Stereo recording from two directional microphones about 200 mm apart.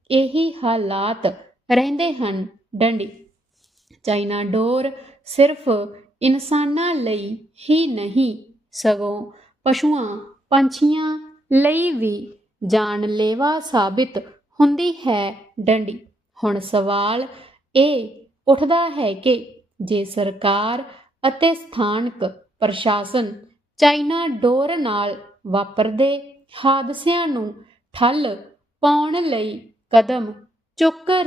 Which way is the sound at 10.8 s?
25° right (ahead or behind).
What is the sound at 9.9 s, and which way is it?
Speech, 35° right (ahead or behind).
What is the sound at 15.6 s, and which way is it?
A woman's voice, 30° right (ahead or behind).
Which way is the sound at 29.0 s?
25° right (ahead or behind).